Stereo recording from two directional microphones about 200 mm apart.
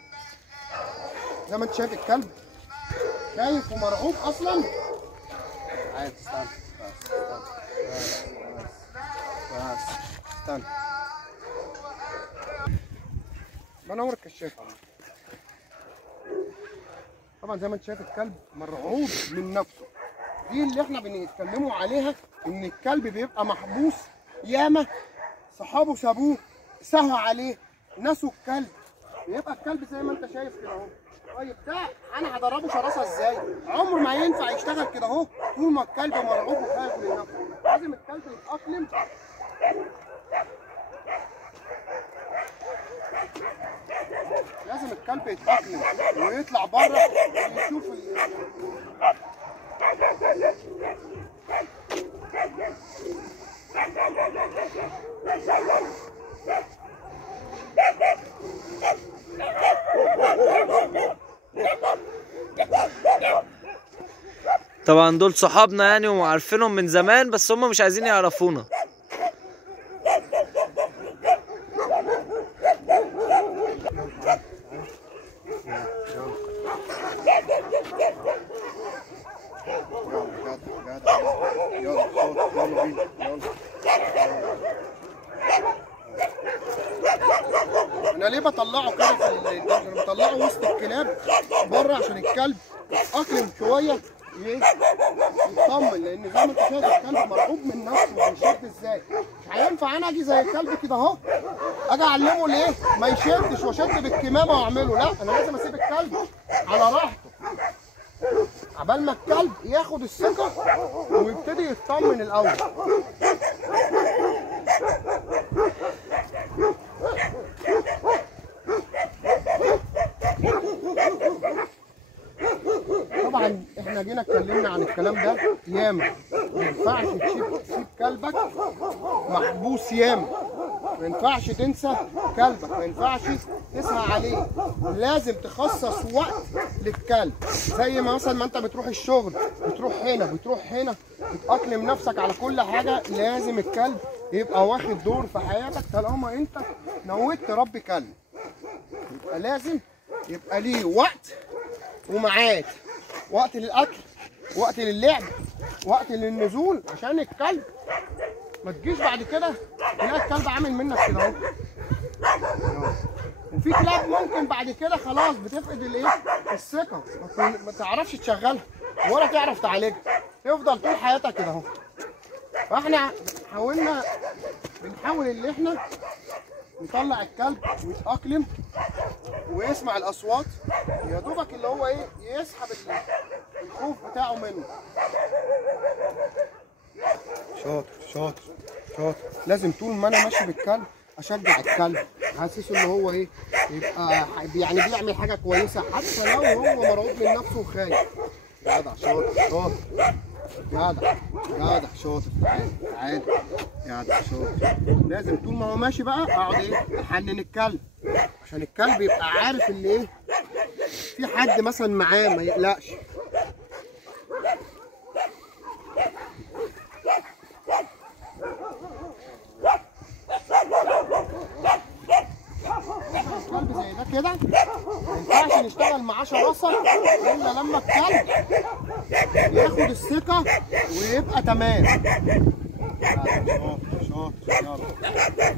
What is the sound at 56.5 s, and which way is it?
Bow-wow, 45° left (ahead or behind).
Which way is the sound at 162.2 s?
15° left (ahead or behind).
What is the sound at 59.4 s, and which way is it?
Dog, 50° left (ahead or behind).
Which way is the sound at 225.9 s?
30° left (ahead or behind).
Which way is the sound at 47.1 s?
35° left (ahead or behind).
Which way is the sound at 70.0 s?
30° left (ahead or behind).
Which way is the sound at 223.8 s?
30° left (ahead or behind).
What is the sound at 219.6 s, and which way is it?
Dog, 30° left (ahead or behind).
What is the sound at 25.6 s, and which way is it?
Speech, 15° left (ahead or behind).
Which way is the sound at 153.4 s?
30° left (ahead or behind).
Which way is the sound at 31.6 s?
10° left (ahead or behind).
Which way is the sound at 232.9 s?
50° left (ahead or behind).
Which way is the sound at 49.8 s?
50° left (ahead or behind).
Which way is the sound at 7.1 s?
30° right (ahead or behind).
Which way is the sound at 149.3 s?
35° right (ahead or behind).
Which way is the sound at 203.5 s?
Centre (ahead or behind).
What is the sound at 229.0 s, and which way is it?
Dog, 55° left (ahead or behind).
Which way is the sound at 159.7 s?
30° left (ahead or behind).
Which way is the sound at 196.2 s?
60° left (ahead or behind).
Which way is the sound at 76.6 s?
15° left (ahead or behind).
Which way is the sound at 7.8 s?
50° right (ahead or behind).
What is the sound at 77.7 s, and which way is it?
Bow-wow, 50° left (ahead or behind).